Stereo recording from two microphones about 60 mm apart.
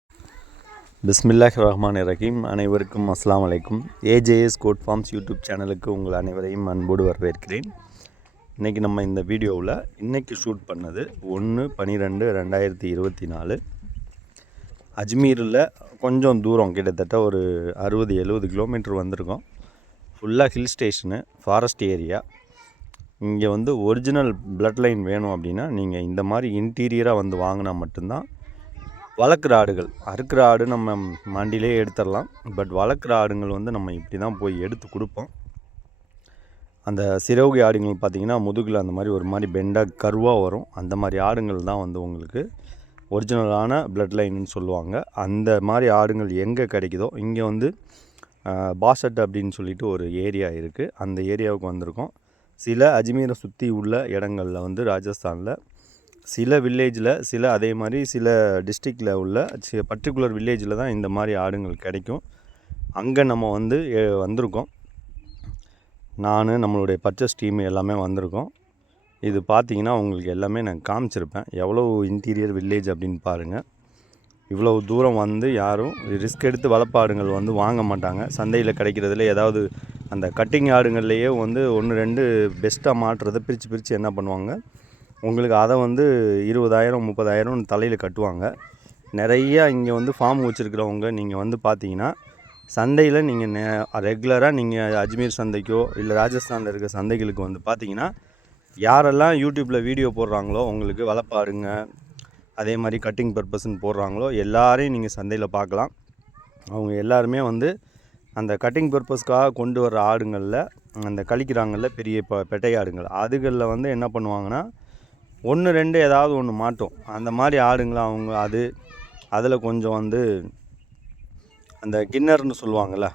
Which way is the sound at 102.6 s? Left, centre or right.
Centre.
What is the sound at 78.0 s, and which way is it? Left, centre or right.
Speech, right.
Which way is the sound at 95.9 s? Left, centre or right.
Right.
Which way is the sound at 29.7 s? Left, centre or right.
Centre.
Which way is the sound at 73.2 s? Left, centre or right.
Centre.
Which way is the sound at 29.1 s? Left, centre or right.
Right.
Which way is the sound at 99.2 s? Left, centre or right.
Centre.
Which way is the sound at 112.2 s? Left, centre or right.
Centre.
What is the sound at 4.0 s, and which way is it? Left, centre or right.
Speech, right.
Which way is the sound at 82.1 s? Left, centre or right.
Centre.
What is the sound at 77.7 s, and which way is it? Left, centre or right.
Speech, centre.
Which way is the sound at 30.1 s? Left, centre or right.
Right.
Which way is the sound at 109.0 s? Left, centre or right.
Right.